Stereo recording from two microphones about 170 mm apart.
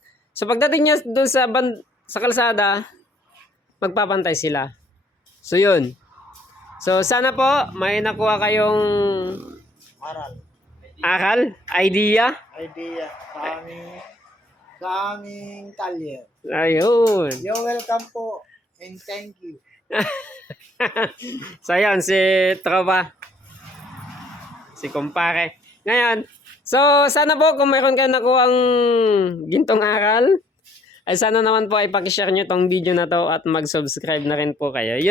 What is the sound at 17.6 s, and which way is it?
Speech, 10° left (ahead or behind).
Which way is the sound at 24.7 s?
Centre (ahead or behind).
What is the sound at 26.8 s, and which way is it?
A man's voice, 20° left (ahead or behind).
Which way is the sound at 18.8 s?
Centre (ahead or behind).